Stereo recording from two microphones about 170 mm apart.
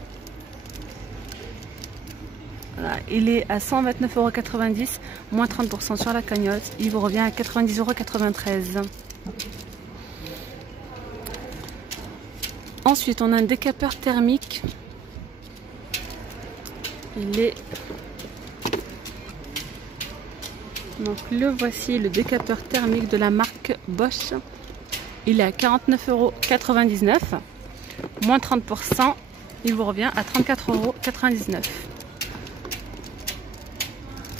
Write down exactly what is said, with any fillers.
Voilà, il est à cent vingt-neuf euros quatre-vingt-dix, moins trente pour cent sur la cagnotte. Il vous revient à quatre-vingt-dix euros quatre-vingt-treize. Ensuite, on a un décapeur thermique. Il est... Donc le voici, le décapeur thermique de la marque Bosch. Il est à quarante-neuf euros quatre-vingt-dix-neuf, moins trente pour cent. Il vous revient à trente-quatre euros quatre-vingt-dix-neuf.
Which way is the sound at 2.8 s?
15° right (ahead or behind).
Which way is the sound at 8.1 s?
25° right (ahead or behind).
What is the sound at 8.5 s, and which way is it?
Speech, 10° right (ahead or behind).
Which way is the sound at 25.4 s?
50° right (ahead or behind).